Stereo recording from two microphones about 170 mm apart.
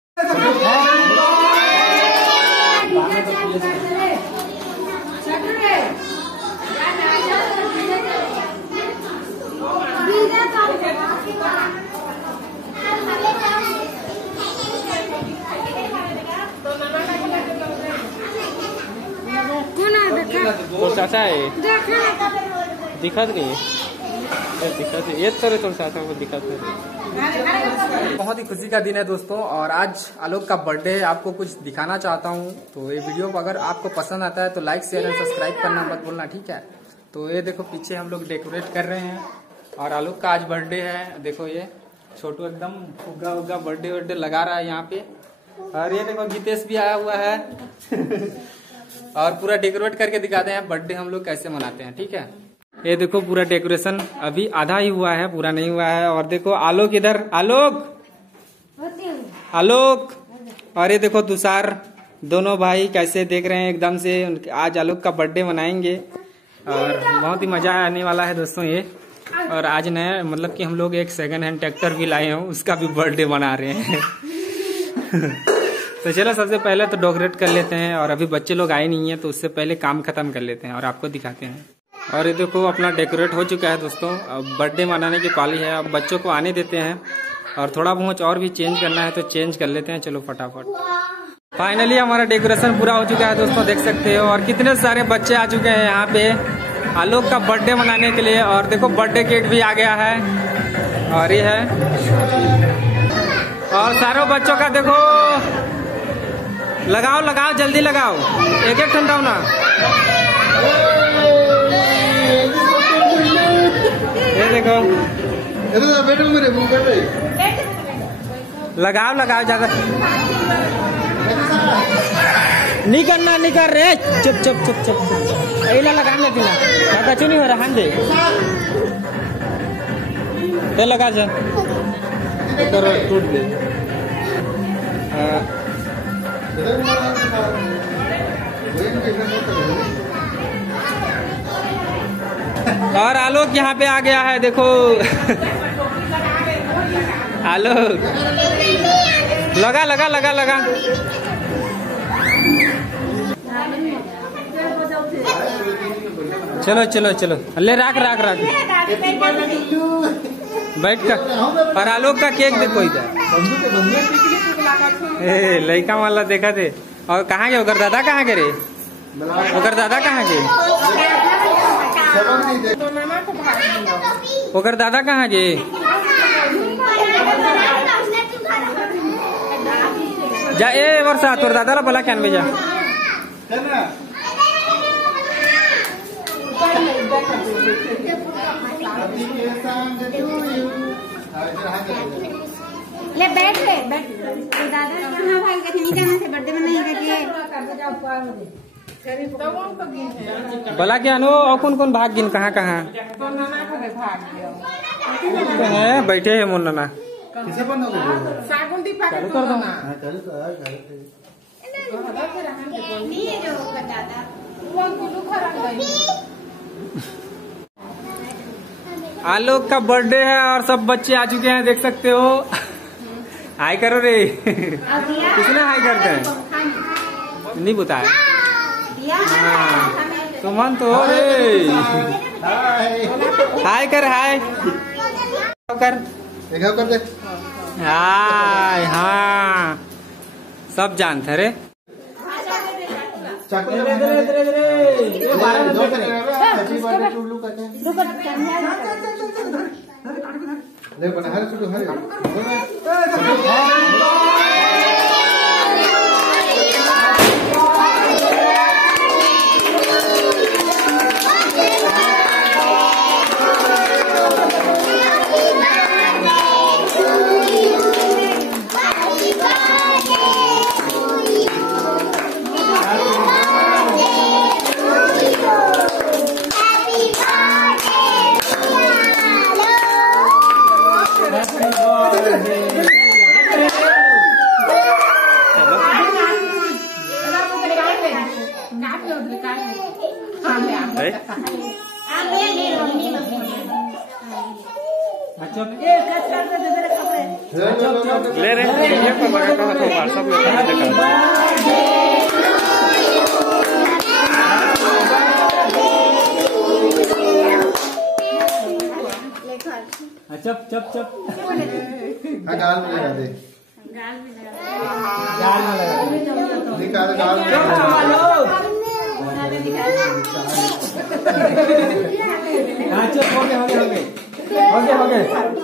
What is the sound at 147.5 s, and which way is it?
Speech, centre (ahead or behind).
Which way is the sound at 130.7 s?
40° left (ahead or behind).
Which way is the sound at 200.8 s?
25° left (ahead or behind).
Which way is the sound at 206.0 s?
15° left (ahead or behind).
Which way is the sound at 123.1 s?
55° left (ahead or behind).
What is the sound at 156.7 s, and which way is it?
A man's voice, 25° left (ahead or behind).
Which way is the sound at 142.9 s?
Centre (ahead or behind).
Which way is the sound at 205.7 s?
30° left (ahead or behind).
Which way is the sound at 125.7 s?
65° left (ahead or behind).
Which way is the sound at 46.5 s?
Centre (ahead or behind).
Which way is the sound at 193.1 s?
75° left (ahead or behind).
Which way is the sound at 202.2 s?
15° left (ahead or behind).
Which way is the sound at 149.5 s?
Centre (ahead or behind).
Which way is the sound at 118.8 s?
10° left (ahead or behind).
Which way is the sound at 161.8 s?
Centre (ahead or behind).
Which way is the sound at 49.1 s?
Centre (ahead or behind).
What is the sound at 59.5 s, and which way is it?
Speech, 5° left (ahead or behind).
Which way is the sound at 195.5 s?
55° left (ahead or behind).